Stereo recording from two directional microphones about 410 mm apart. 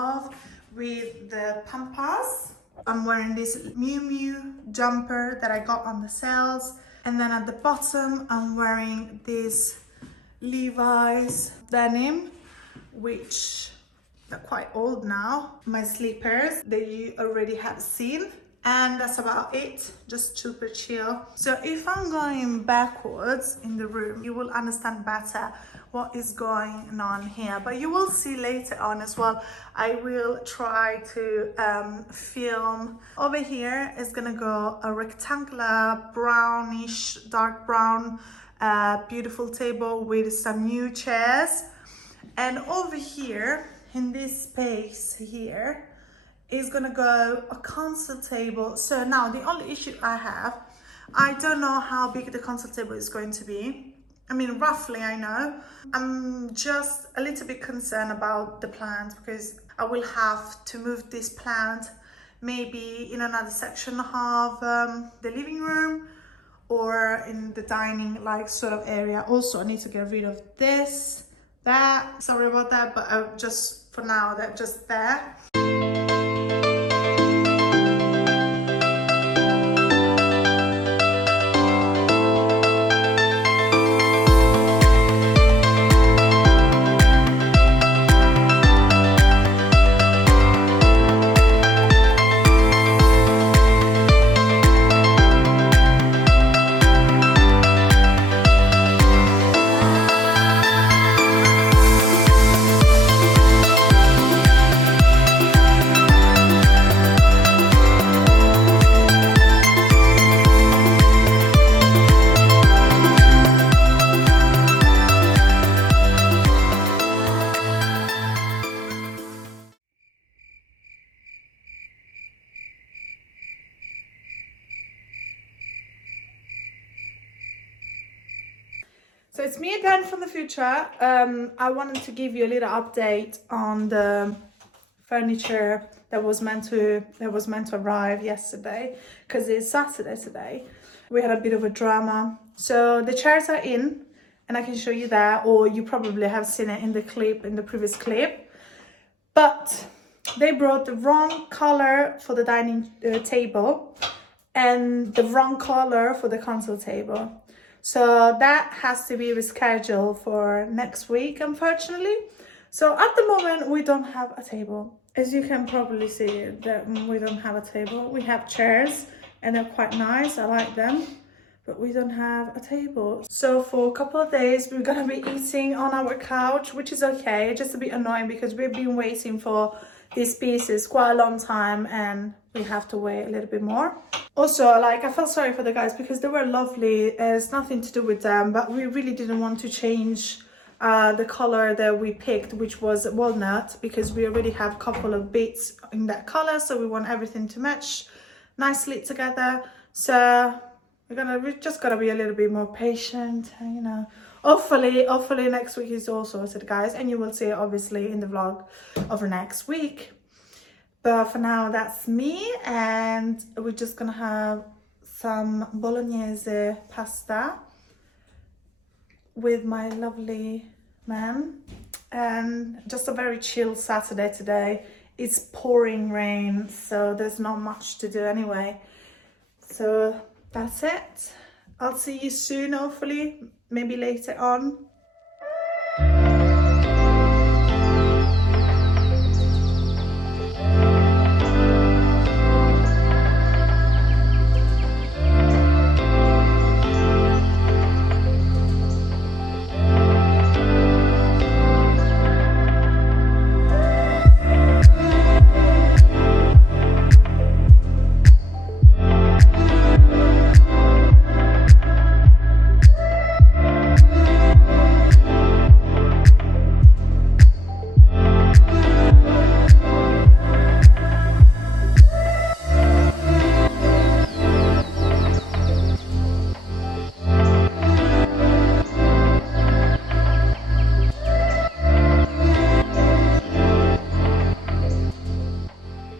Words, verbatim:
with the Pampas. I'm wearing this Miu Miu jumper that I got on the sales. And then at the bottom, I'm wearing this Levi's denim, which they're quite old now. My slippers that you already have seen. And that's about it, just super chill. So if I'm going backwards in the room, you will understand better what is going on here. But you will see later on as well, I will try to um, film. Over here is gonna go a rectangular brownish, dark brown, uh, beautiful table with some new chairs. And over here, in this space here, is gonna go a console table. So now the only issue I have, I don't know how big the console table is going to be. I mean, roughly I know. I'm just a little bit concerned about the plant because I will have to move this plant maybe in another section of um, the living room or in the dining like sort of area. Also, I need to get rid of this, that. Sorry about that, but I just, for now, they're just there. So it's me again from the future. Um, I wanted to give you a little update on the furniture that was meant to that was meant to arrive yesterday, because it's Saturday today. We had a bit of a drama. So the chairs are in, and I can show you that, or you probably have seen it in the clip, in the previous clip. But they brought the wrong color for the dining uh, table and the wrong color for the console table. So that has to be rescheduled for next week, unfortunately. So at the moment, we don't have a table. As you can probably see, that we don't have a table. We have chairs, and they're quite nice. I like them, but we don't have a table. So for a couple of days, we're gonna be eating on our couch, which is okay. Just a bit annoying because we've been waiting for these pieces quite a long time, and we have to wait a little bit more. Also, like, I felt sorry for the guys because they were lovely. It's nothing to do with them, but we really didn't want to change uh, the color that we picked, which was walnut, because we already have a couple of bits in that color, so we want everything to match nicely together. So we're gonna we just gotta be a little bit more patient, you know. Hopefully, hopefully next week is all sorted, guys, and you will see it obviously in the vlog over next week. But for now, that's me, and we're just gonna have some bolognese pasta with my lovely man, and just a very chill Saturday today. It's pouring rain, so there's not much to do anyway. So that's it. I'll see you soon, hopefully, maybe later on.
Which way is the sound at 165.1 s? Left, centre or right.
Centre.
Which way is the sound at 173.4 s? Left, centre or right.
Centre.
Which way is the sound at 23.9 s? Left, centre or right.
Centre.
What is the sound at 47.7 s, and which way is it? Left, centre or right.
A woman's voice, centre.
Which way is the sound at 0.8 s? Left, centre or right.
Centre.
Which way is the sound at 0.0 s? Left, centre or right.
Centre.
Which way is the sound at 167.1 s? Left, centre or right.
Centre.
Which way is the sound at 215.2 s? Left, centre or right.
Centre.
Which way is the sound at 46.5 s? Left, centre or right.
Centre.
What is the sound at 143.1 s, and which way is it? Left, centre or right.
Speech, centre.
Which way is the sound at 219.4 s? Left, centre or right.
Centre.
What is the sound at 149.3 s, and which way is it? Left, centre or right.
Speech, centre.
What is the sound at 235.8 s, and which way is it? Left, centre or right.
Music, centre.